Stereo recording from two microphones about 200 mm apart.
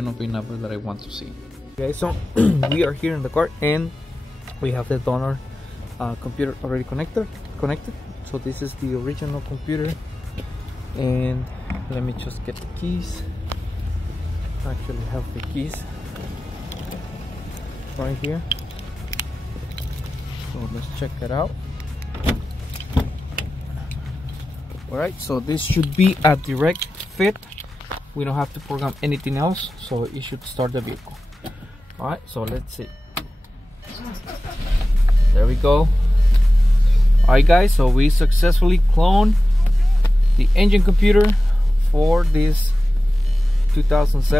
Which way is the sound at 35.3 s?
Centre (ahead or behind).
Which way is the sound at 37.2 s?
Centre (ahead or behind).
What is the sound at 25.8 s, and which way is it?
Speech, 20° left (ahead or behind).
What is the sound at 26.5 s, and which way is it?
Speech, 5° right (ahead or behind).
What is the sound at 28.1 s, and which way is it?
Speech, 5° left (ahead or behind).